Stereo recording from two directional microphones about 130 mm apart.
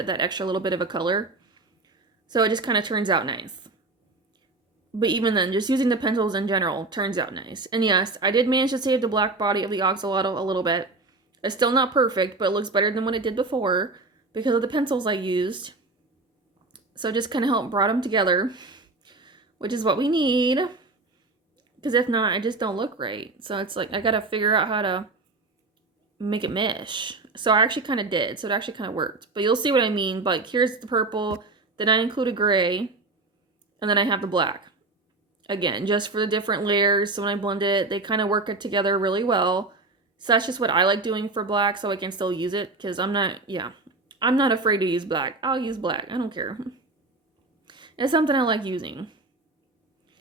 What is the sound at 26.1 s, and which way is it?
Speech, 35° right (ahead or behind).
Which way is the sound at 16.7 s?
35° right (ahead or behind).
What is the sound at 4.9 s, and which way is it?
Speech, 35° right (ahead or behind).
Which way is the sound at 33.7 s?
35° right (ahead or behind).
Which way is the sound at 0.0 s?
35° right (ahead or behind).